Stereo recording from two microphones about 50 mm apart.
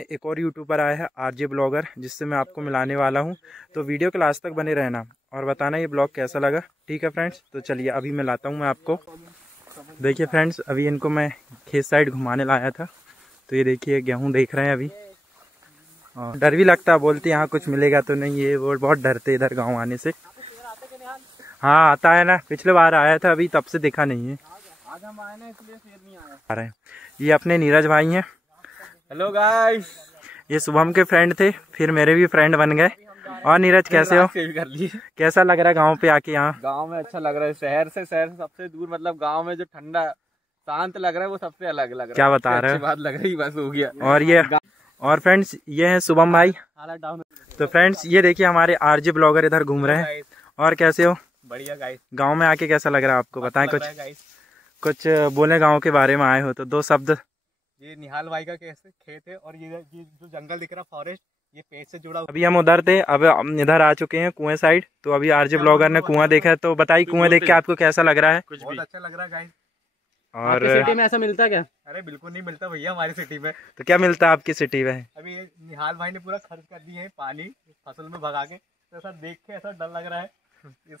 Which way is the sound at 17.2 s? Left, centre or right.
Right.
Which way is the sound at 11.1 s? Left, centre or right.
Centre.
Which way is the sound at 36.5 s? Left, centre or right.
Centre.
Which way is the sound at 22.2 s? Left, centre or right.
Right.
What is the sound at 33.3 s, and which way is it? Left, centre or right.
Speech, right.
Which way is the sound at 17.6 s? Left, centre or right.
Right.